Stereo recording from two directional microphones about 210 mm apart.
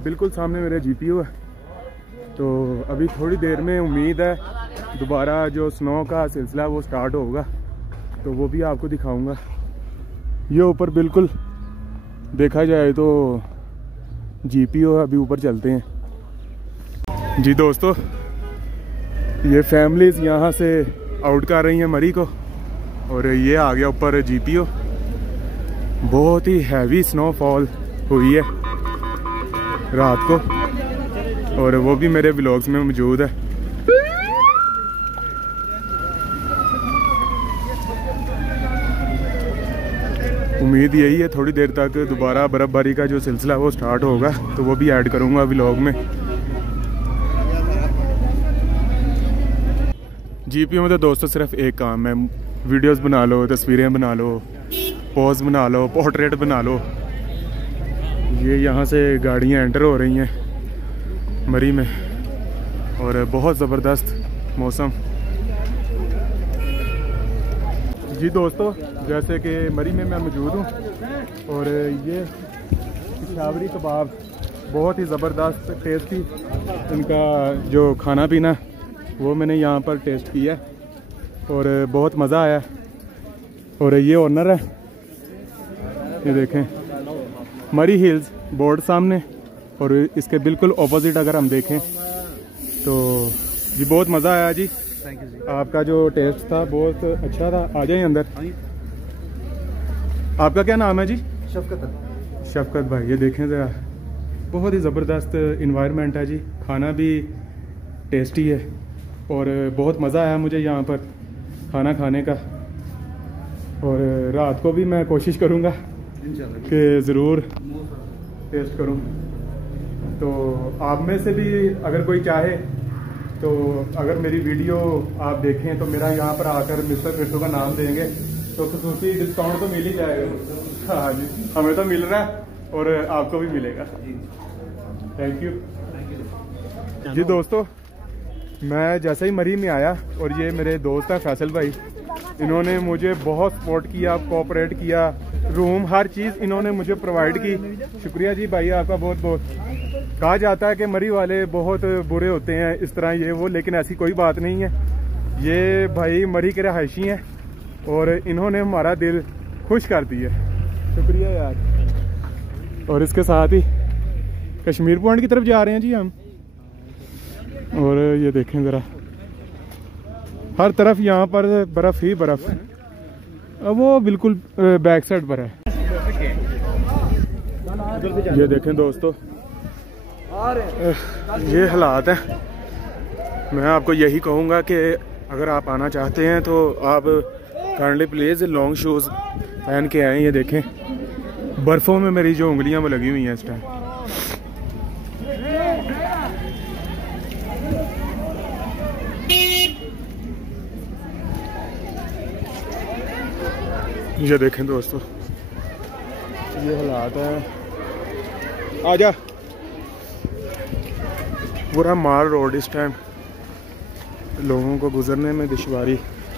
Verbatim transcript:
बिल्कुल सामने मेरा जीपीयू है। तो अभी थोड़ी देर में उम्मीद है दोबारा जो स्नो का सिलसिला वो स्टार्ट होगा, तो वो भी आपको दिखाऊंगा। ये ऊपर बिल्कुल देखा जाए तो जीपीयू है, अभी ऊपर चलते हैं जी दोस्तों। ये फैमिलीज़ यहाँ से आउट कर रही हैं मरी को, और ये आ गया ऊपर जीपीयू। बहुत ही हैवी स्नोफॉल हुई है रात को, और वो भी मेरे व्लॉग्स में मौजूद है। उम्मीद यही है थोड़ी देर तक दोबारा बर्फ़बारी का जो सिलसिला वो स्टार्ट होगा, तो वो भी ऐड करूँगा व्लॉग में। जीपीयू में तो दोस्तों सिर्फ एक काम है, वीडियोस बना लो, तस्वीरें बना लो, पोज बना लो, पोर्ट्रेट बना लो। ये यहाँ से गाड़ियाँ एंटर हो रही हैं मरी में, और बहुत ज़बरदस्त मौसम जी दोस्तों। जैसे कि मरी में मैं मौजूद हूँ, और ये पेशावरी कबाब बहुत ही ज़बरदस्त टेस्टी, इनका जो खाना पीना वो मैंने यहाँ पर टेस्ट किया और बहुत मज़ा आया। और ये ओनर है, ये देखें मरी हिल्स बोर्ड सामने, और इसके बिल्कुल ऑपोजिट अगर हम देखें तो जी बहुत मज़ा आया जी। थैंक यू जी। आपका जो टेस्ट था बहुत अच्छा था। आ जाइए अंदर। आपका क्या नाम है जी? शफकत। शफकत भाई, ये देखें ज़रा, बहुत ही ज़बरदस्त इन्वायरमेंट है जी, खाना भी टेस्टी है, और बहुत मज़ा आया मुझे यहाँ पर खाना खाने का। और रात को भी मैं कोशिश करूँगा कि ज़रूर टेस्ट करूँ। तो आप में से भी अगर कोई चाहे तो अगर मेरी वीडियो आप देखें तो मेरा यहाँ पर आकर मिस्टर पिट्टू का नाम देंगे तो खसूसी डिस्काउंट तो मिल ही जाएगा। हाँ जी, हमें तो मिल रहा है और आपको भी मिलेगा। थैंक यू जी दोस्तों। मैं जैसे ही मरी में आया, और ये मेरे दोस्त हैं फैसल भाई, इन्होंने मुझे बहुत सपोर्ट किया, कोऑपरेट किया, रूम हर चीज़ इन्होंने मुझे प्रोवाइड की। शुक्रिया जी भाई आपका बहुत बहुत। कहा जाता है कि मरी वाले बहुत बुरे होते हैं इस तरह ये वो, लेकिन ऐसी कोई बात नहीं है। ये भाई मरी के रहायशी हैं और इन्होंने हमारा दिल खुश कर दिया। शुक्रिया यार। और इसके साथ ही कश्मीर पॉइंट की तरफ जा रहे हैं जी हम। और ये देखें ज़रा, हर तरफ यहाँ पर बर्फ़ ही बर्फ़। वो बिल्कुल बैक साइड पर है। ये देखें दोस्तों, ये हालात है। मैं आपको यही कहूँगा कि अगर आप आना चाहते हैं तो आप काइंडली प्लीज़ लॉन्ग शूज़ पहन के आएँ। ये देखें बर्फ़ों में मेरी जो उंगलियाँ वो लगी हुई हैं इस टाइम। ये देखें दोस्तों, ये हालात है। आजा, पूरा मार रोड इस टाइम, लोगों को गुजरने में दुश्वारी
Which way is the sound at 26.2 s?
Centre (ahead or behind).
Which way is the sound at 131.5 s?
10° left (ahead or behind).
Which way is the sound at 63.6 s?
15° right (ahead or behind).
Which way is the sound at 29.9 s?
10° left (ahead or behind).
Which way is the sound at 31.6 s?
5° left (ahead or behind).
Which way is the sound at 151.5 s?
10° left (ahead or behind).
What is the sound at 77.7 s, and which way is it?
Speech, 10° right (ahead or behind).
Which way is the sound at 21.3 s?
15° right (ahead or behind).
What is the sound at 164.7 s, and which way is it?
Speech, 15° right (ahead or behind).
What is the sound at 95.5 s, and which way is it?
Speech, 10° left (ahead or behind).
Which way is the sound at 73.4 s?
10° left (ahead or behind).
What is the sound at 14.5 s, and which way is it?
Speech, 10° right (ahead or behind).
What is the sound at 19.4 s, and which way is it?
Speech, 15° left (ahead or behind).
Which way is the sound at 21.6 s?
5° right (ahead or behind).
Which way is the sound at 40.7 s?
10° right (ahead or behind).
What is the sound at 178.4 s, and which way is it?
Speech, 30° right (ahead or behind).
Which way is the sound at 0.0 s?
20° left (ahead or behind).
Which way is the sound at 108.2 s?
5° right (ahead or behind).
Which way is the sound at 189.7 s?
5° right (ahead or behind).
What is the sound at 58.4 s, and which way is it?
Speech, 20° left (ahead or behind).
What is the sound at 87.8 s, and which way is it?
Speech, 5° right (ahead or behind).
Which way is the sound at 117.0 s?
Centre (ahead or behind).